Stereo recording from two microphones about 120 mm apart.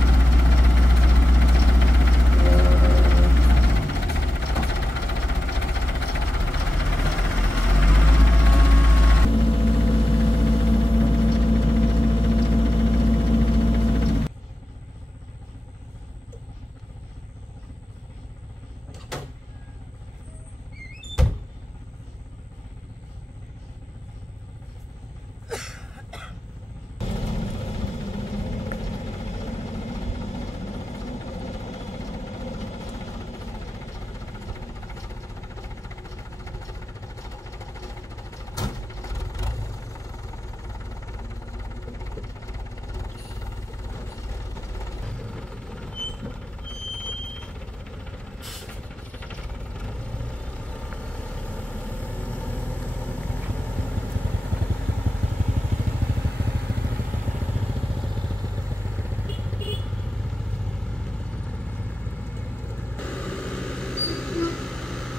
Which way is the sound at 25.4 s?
5° right (ahead or behind).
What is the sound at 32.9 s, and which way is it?
Vehicle, 25° left (ahead or behind).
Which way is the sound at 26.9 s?
55° left (ahead or behind).